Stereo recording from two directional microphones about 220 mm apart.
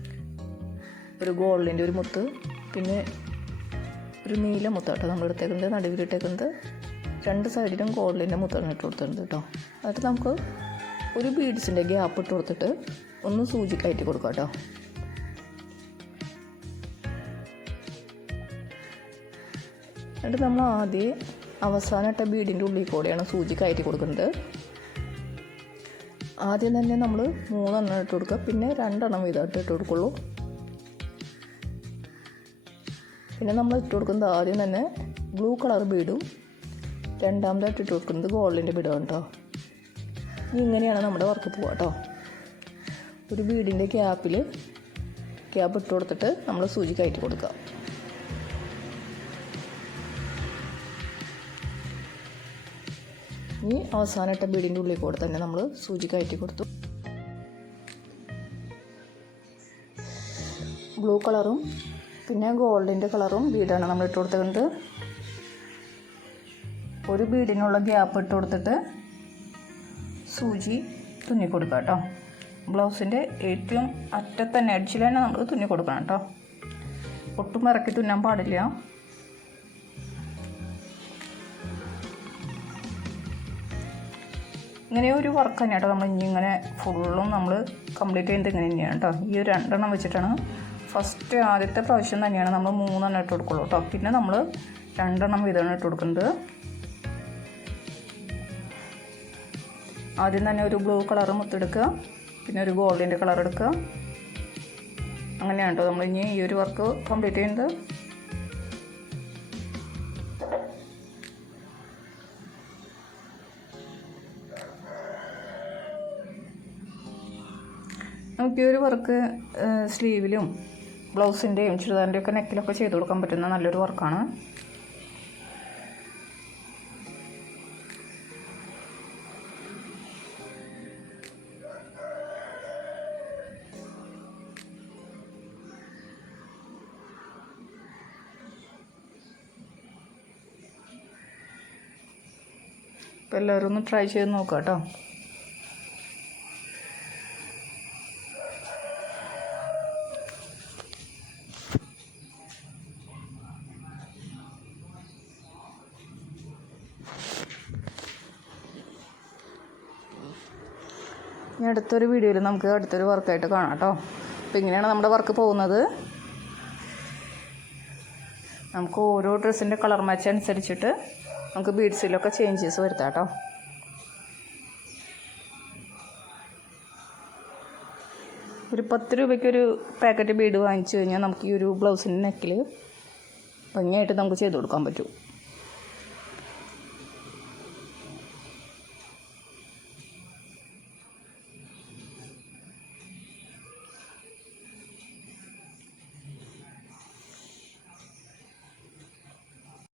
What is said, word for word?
ഒരു ഗോൾഡിൻ്റെ ഒരു മുത്ത്, പിന്നെ ഒരു നീല മുത്താട്ടോ നമ്മൾ എടുത്തേക്കുന്നത്. നടുവിലിട്ടേക്കുന്നത് രണ്ട് സൈഡിലും ഗോൾഡിൻ്റെ മുത്താണ് ഇട്ട് കൊടുത്തിട്ടുണ്ട് കേട്ടോ. എന്നിട്ട് നമുക്ക് ഒരു ബീഡ്സിൻ്റെ ഗ്യാപ്പ് ഇട്ട് കൊടുത്തിട്ട് ഒന്ന് സൂചി കയറ്റി കൊടുക്കാം കേട്ടോ. എന്നിട്ട് നമ്മൾ ആദ്യം അവസാനമായിട്ട് ബീഡിൻ്റെ ഉള്ളിൽ കൂടെയാണ് സൂചി കയറ്റി കൊടുക്കുന്നത്. ആദ്യം തന്നെ നമ്മൾ മൂന്നെണ്ണം ഇട്ട് കൊടുക്കുക, പിന്നെ രണ്ടെണ്ണം വീതമായിട്ട് ഇട്ട് കൊടുക്കുള്ളൂ. പിന്നെ നമ്മൾ ഇട്ട് കൊടുക്കുന്നത് ആദ്യം തന്നെ ബ്ലൂ കളർ ബീഡും രണ്ടാമതായിട്ട് ഇട്ട് കൊടുക്കുന്നത് ഗോൾഡിൻ്റെ ബീഡും കേട്ടോ. ഇങ്ങനെയാണ് നമ്മുടെ വർക്ക് പോവുക കേട്ടോ. ഒരു ബീഡിൻ്റെ ക്യാപ്പിൽ ക്യാപ്പ് ഇട്ട് കൊടുത്തിട്ട് നമ്മൾ സൂചി കയറ്റി കൊടുക്കുക. ഇനി അവസാനമായിട്ട് ബീഡിൻ്റെ ഉള്ളിൽ കൂടെ തന്നെ നമ്മൾ സൂചി കയറ്റി കൊടുത്തു. ബ്ലൂ കളറും പിന്നെ ഗോൾഡിൻ്റെ കളറും ബീഡാണ് നമ്മൾ ഇട്ട് കൊടുത്തിട്ടുണ്ട്. ഒരു ബീഡിനുള്ള ഗ്യാപ്പ് ഇട്ട് കൊടുത്തിട്ട് സൂചി തുന്നി കൊടുക്കുക കേട്ടോ. ബ്ലൗസിൻ്റെ ഏറ്റവും അറ്റത്ത് തന്നെ എഡ്ജിൽ തന്നെ നമ്മൾ തുന്നി കൊടുക്കണം കേട്ടോ. ഒട്ടും ഇറക്കി തുന്നാൻ പാടില്ല. ഇങ്ങനെ ഒരു വർക്ക് തന്നെ കേട്ടോ. നമ്മൾ ഇനി ഇങ്ങനെ ഫുള്ളും നമ്മൾ കംപ്ലീറ്റ് ചെയ്യുന്നത് ഇങ്ങനെ തന്നെയാണ് കേട്ടോ. ഈ ഒരു രണ്ടെണ്ണം വെച്ചിട്ടാണ് ഫസ്റ്റ് ആദ്യത്തെ പ്രാവശ്യം തന്നെയാണ് നമ്മൾ മൂന്നെണ്ണം ഇട്ട് കൊടുക്കുള്ളൂ കേട്ടോ. പിന്നെ നമ്മൾ രണ്ടെണ്ണം വീതമാണ് ഇട്ട് കൊടുക്കുന്നത്. ആദ്യം തന്നെ ഒരു ബ്ലൂ കളർ മുത്തെടുക്കുക, പിന്നെ ഒരു ഗോൾഡിൻ്റെ കളർ എടുക്കുക. അങ്ങനെയാണ് കേട്ടോ നമ്മൾ ഇനി ഈ ഒരു വർക്ക് കംപ്ലീറ്റ് ചെയ്യുന്നത്. നമുക്ക് ഈ ഒരു വർക്ക് സ്ലീവിലും ബ്ലൗസിൻ്റെയും ചുരിദാറിൻ്റെയും ഒക്കെ നെക്കിലൊക്കെ ചെയ്ത് കൊടുക്കാൻ പറ്റുന്ന നല്ലൊരു വർക്കാണ്. അപ്പോൾ എല്ലാവരും ഒന്ന് ട്രൈ ചെയ്ത് നോക്കാം കേട്ടോ. ഇനി അടുത്തൊരു വീഡിയോയിൽ നമുക്ക് അടുത്തൊരു വർക്കായിട്ട് കാണാം കേട്ടോ. അപ്പോൾ ഇങ്ങനെയാണ് നമ്മുടെ വർക്ക് പോകുന്നത്. നമുക്ക് ഓരോ ഡ്രസ്സിൻ്റെ കളർ മാച്ച് അനുസരിച്ചിട്ട് നമുക്ക് ബീഡ്സിലൊക്കെ ചേഞ്ചസ് വരുത്താം കേട്ടോ. ഒരു പത്ത് രൂപയ്ക്കൊരു പാക്കറ്റ് ബീഡ് വാങ്ങിച്ചു കഴിഞ്ഞാൽ നമുക്ക് ഈ ഒരു ബ്ലൗസിൻ്റെ നെക്കിൽ ഭംഗിയായിട്ട് നമുക്ക് ചെയ്ത് കൊടുക്കാൻ പറ്റും.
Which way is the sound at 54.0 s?
20° left (ahead or behind).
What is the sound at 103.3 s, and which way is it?
A woman's voice, centre (ahead or behind).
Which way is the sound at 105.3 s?
10° left (ahead or behind).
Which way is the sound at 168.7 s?
10° left (ahead or behind).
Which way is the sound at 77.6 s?
5° left (ahead or behind).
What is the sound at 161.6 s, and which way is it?
A woman's voice, 15° left (ahead or behind).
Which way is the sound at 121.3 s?
10° left (ahead or behind).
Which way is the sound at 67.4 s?
10° left (ahead or behind).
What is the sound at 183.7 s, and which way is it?
A man's voice, 15° left (ahead or behind).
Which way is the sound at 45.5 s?
15° left (ahead or behind).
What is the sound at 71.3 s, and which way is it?
A woman's voice, 5° left (ahead or behind).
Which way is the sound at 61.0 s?
5° left (ahead or behind).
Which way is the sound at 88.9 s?
5° left (ahead or behind).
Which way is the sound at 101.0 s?
Centre (ahead or behind).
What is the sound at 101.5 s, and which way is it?
A woman's voice, 10° left (ahead or behind).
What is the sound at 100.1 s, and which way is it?
Speech, 5° left (ahead or behind).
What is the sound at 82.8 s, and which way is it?
Music, centre (ahead or behind).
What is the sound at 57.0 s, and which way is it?
Music, centre (ahead or behind).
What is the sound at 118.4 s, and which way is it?
A woman's voice, 15° left (ahead or behind).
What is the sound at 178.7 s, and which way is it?
A man's voice, 10° left (ahead or behind).